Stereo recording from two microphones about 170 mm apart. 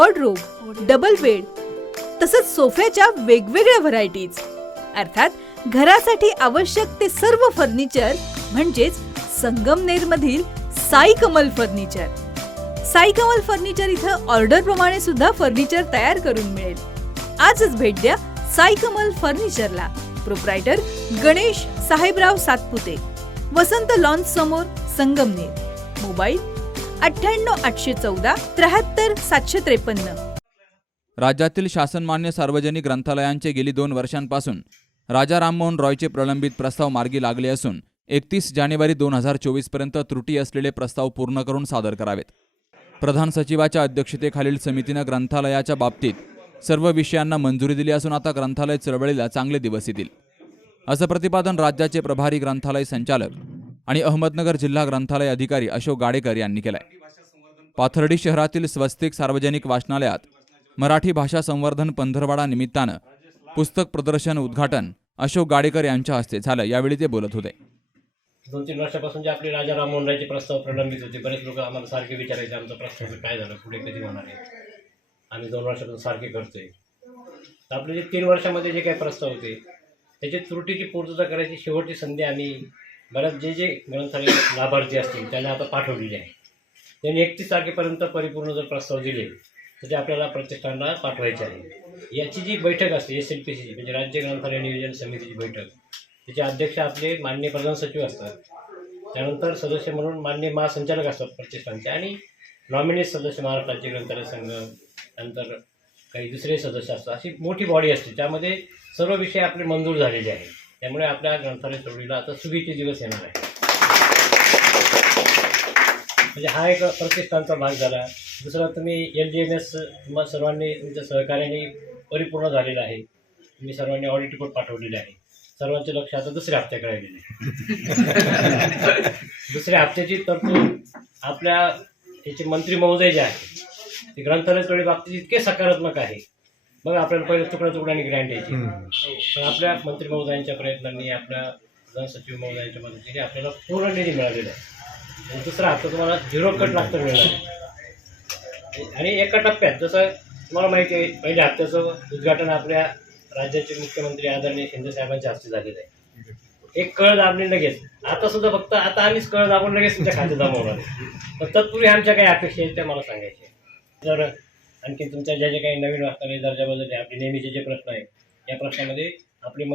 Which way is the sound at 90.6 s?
35° right (ahead or behind).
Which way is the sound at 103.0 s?
30° right (ahead or behind).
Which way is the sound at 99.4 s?
30° right (ahead or behind).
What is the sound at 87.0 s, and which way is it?
Speech, 30° right (ahead or behind).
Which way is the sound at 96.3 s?
30° right (ahead or behind).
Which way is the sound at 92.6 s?
40° right (ahead or behind).